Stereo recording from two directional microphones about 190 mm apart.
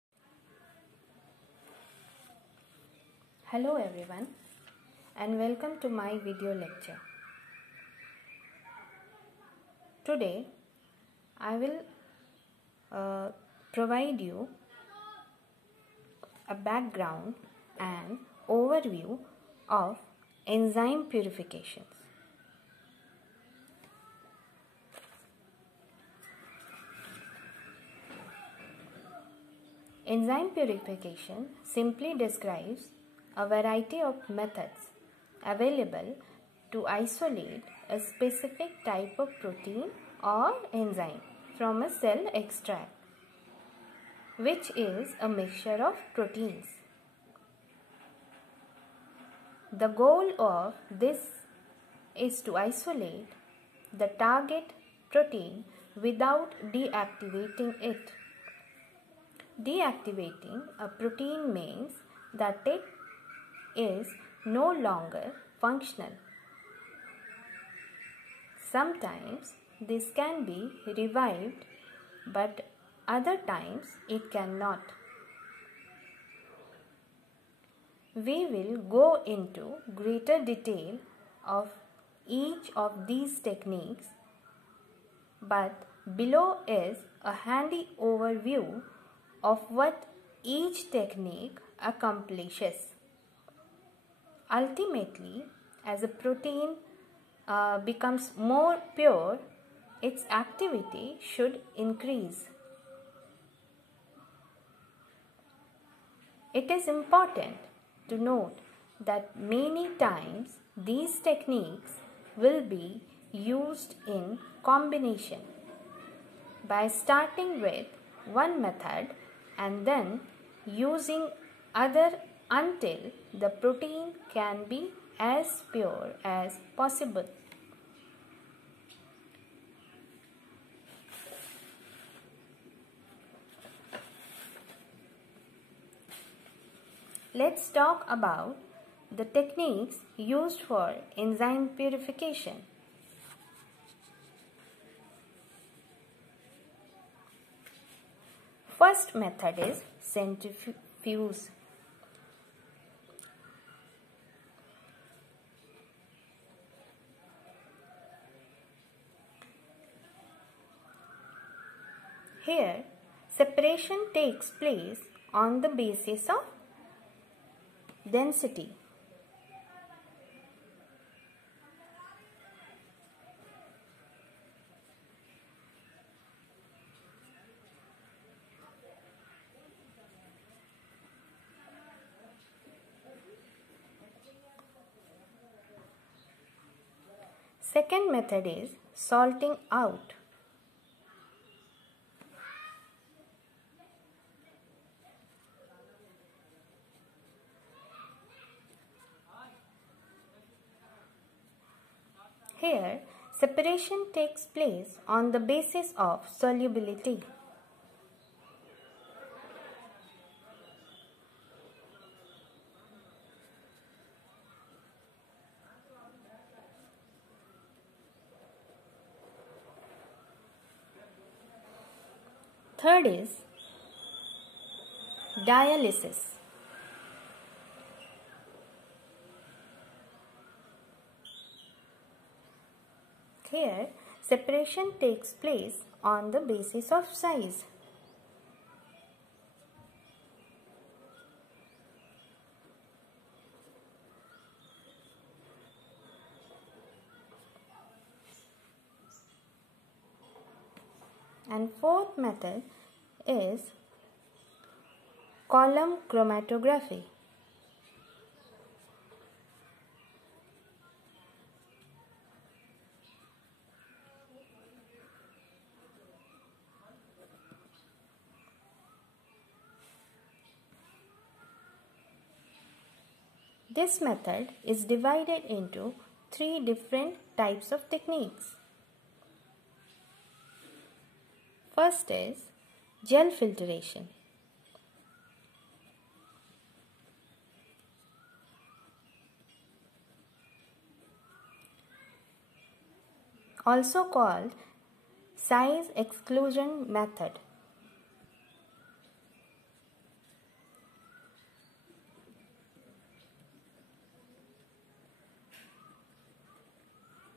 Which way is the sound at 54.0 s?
Centre (ahead or behind).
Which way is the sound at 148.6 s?
10° right (ahead or behind).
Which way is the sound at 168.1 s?
20° right (ahead or behind).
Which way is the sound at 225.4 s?
20° right (ahead or behind).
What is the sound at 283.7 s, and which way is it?
Speech, 25° right (ahead or behind).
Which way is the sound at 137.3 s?
10° left (ahead or behind).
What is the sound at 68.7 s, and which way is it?
Speech, centre (ahead or behind).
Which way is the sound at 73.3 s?
Centre (ahead or behind).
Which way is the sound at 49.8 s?
5° right (ahead or behind).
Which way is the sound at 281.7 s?
20° right (ahead or behind).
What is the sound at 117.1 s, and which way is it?
A woman's voice, centre (ahead or behind).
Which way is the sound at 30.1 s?
Centre (ahead or behind).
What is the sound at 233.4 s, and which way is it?
Speech, 15° right (ahead or behind).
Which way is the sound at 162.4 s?
10° right (ahead or behind).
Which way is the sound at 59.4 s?
Centre (ahead or behind).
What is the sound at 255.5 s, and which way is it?
Speech, 15° right (ahead or behind).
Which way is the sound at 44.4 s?
Centre (ahead or behind).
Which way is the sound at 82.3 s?
Centre (ahead or behind).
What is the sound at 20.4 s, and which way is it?
A woman's voice, centre (ahead or behind).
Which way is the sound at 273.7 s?
20° right (ahead or behind).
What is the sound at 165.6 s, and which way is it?
A woman's voice, 10° right (ahead or behind).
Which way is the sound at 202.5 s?
5° right (ahead or behind).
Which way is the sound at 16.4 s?
5° right (ahead or behind).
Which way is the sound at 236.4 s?
10° right (ahead or behind).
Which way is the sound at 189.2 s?
5° right (ahead or behind).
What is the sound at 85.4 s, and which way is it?
A woman's voice, centre (ahead or behind).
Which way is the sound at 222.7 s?
25° right (ahead or behind).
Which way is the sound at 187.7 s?
5° right (ahead or behind).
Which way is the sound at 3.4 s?
5° right (ahead or behind).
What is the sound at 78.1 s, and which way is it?
A woman's voice, centre (ahead or behind).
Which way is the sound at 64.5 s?
5° right (ahead or behind).